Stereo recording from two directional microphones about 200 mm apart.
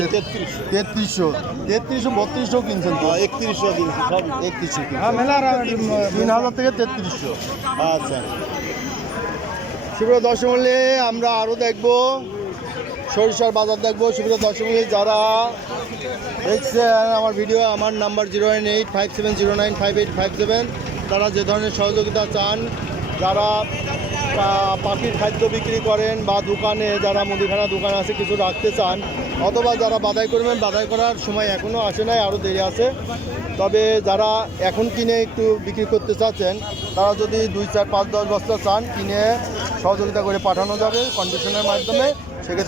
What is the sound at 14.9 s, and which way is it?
Speech, 10° right (ahead or behind).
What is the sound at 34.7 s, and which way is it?
Speech, 40° right (ahead or behind).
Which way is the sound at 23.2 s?
10° right (ahead or behind).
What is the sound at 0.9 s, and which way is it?
Speech, 10° right (ahead or behind).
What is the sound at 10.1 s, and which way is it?
Speech, 20° right (ahead or behind).